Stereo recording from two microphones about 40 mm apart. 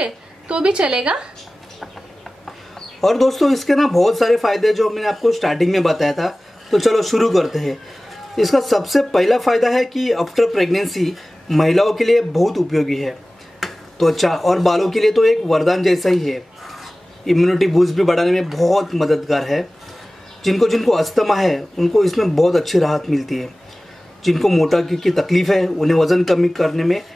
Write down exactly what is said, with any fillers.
तो भी चलेगा। और दोस्तों इसके ना बहुत सारे फायदे जो मैंने आपको स्टार्टिंग में बताया था, तो चलो शुरू करते हैं। इसका सबसे पहला फ़ायदा है कि आफ्टर प्रेगनेंसी महिलाओं के लिए बहुत उपयोगी है। त्वचा और बालों के लिए तो एक वरदान जैसा ही है। इम्यूनिटी बूस्ट भी बढ़ाने में बहुत मददगार है। जिनको जिनको अस्थमा है उनको इसमें बहुत अच्छी राहत मिलती है। जिनको मोटापे की तकलीफ़ है उन्हें वज़न कमी करने में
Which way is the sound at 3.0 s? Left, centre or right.
Centre.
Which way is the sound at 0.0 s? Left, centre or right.
Right.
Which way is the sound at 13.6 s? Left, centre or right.
Centre.